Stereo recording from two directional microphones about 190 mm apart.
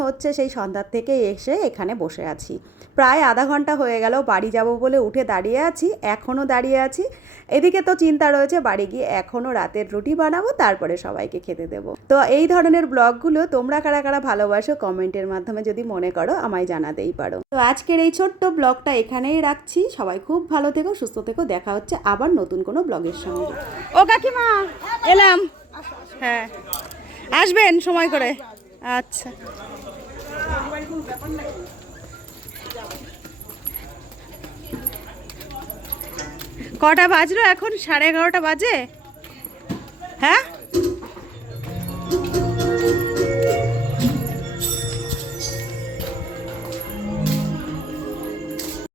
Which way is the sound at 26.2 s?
5° left (ahead or behind).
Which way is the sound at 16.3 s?
15° right (ahead or behind).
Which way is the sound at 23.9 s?
Centre (ahead or behind).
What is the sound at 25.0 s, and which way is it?
Speech, 30° left (ahead or behind).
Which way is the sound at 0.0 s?
15° right (ahead or behind).